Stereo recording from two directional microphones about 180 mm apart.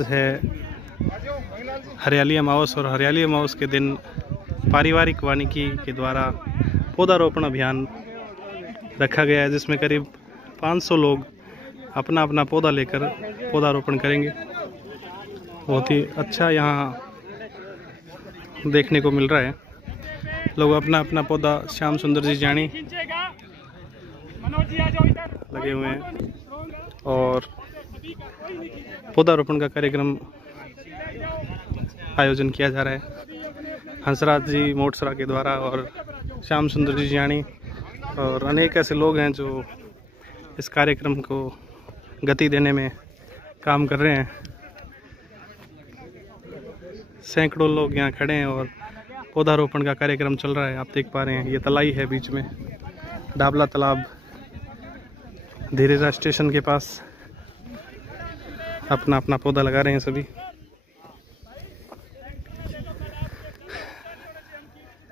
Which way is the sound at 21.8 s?
5° left (ahead or behind).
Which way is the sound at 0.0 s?
15° left (ahead or behind).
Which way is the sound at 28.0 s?
35° left (ahead or behind).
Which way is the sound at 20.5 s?
5° left (ahead or behind).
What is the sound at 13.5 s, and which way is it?
Speech, 10° left (ahead or behind).